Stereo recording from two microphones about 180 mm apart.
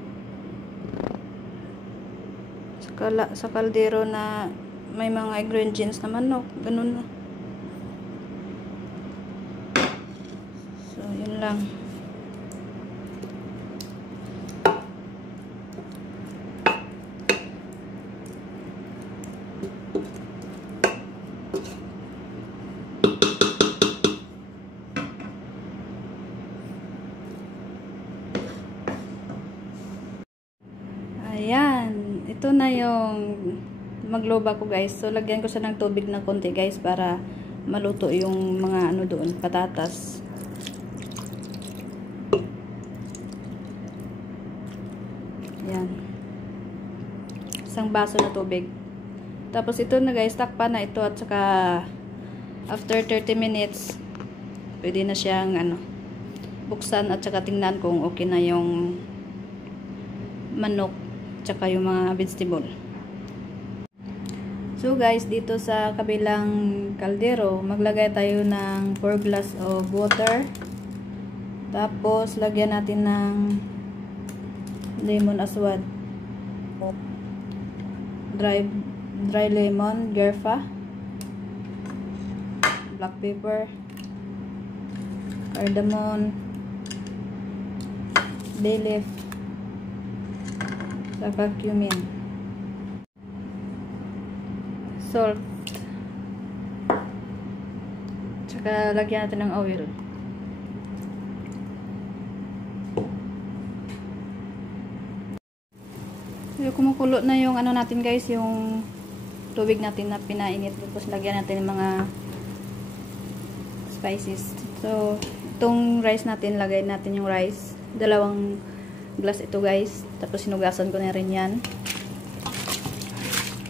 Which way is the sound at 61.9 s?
5° left (ahead or behind).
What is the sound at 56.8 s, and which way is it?
A woman's voice, 5° left (ahead or behind).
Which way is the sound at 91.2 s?
15° left (ahead or behind).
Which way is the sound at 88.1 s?
15° left (ahead or behind).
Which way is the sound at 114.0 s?
10° right (ahead or behind).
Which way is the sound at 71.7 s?
15° left (ahead or behind).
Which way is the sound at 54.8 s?
5° left (ahead or behind).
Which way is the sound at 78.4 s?
15° left (ahead or behind).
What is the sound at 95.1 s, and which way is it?
Speech, 5° right (ahead or behind).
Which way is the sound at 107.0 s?
Centre (ahead or behind).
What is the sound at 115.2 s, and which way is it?
A woman's voice, 5° left (ahead or behind).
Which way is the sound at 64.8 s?
5° left (ahead or behind).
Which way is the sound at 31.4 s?
10° left (ahead or behind).